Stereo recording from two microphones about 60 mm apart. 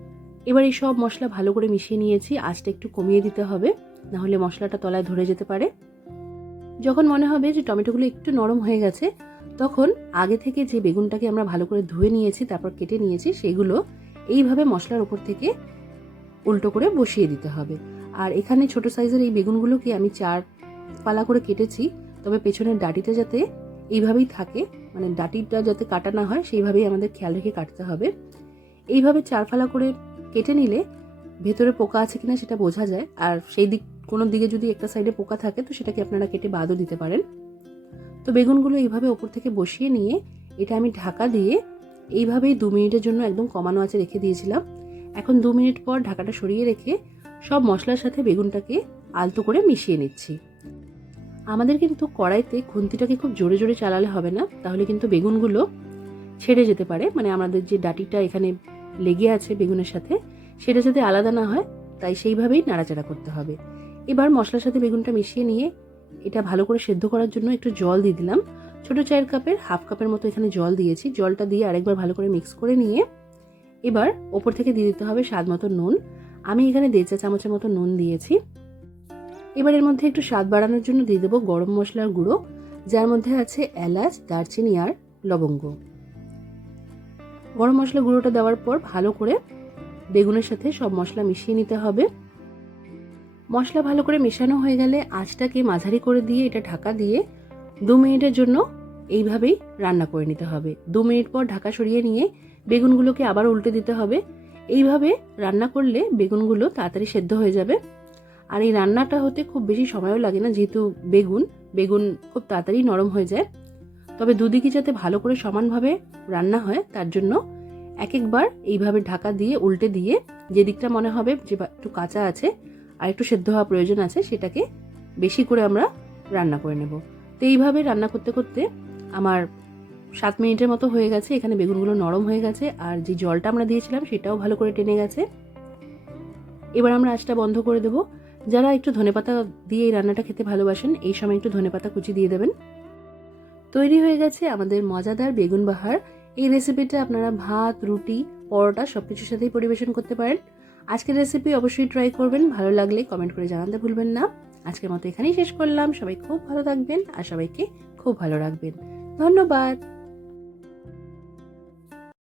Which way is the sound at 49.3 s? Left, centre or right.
Right.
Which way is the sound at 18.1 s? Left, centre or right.
Right.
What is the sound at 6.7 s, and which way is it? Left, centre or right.
Speech, right.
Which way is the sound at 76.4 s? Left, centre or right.
Right.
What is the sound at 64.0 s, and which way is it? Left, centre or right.
A woman's voice, right.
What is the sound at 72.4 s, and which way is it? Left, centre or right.
Speech, right.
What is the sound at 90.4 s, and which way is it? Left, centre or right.
Speech, right.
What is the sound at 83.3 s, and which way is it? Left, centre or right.
Speech, right.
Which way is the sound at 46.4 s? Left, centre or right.
Right.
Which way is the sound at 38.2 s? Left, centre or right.
Right.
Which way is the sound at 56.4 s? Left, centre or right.
Right.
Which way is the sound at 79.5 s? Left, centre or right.
Right.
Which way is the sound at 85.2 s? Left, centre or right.
Right.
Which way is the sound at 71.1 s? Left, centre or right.
Right.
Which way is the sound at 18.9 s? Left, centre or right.
Right.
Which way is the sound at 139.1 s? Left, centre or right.
Right.